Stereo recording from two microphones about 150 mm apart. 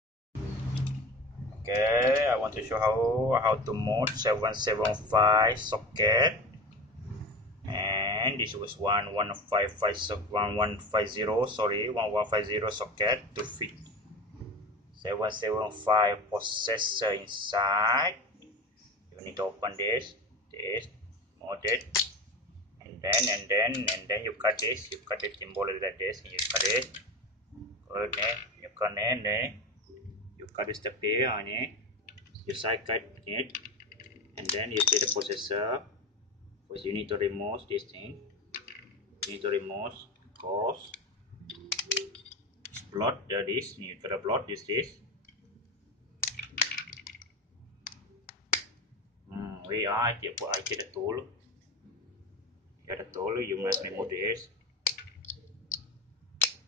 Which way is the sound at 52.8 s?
20° right (ahead or behind).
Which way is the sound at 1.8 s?
20° right (ahead or behind).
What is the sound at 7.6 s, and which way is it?
Speech, 30° right (ahead or behind).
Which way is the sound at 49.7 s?
25° right (ahead or behind).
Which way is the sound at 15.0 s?
30° right (ahead or behind).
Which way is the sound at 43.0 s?
30° right (ahead or behind).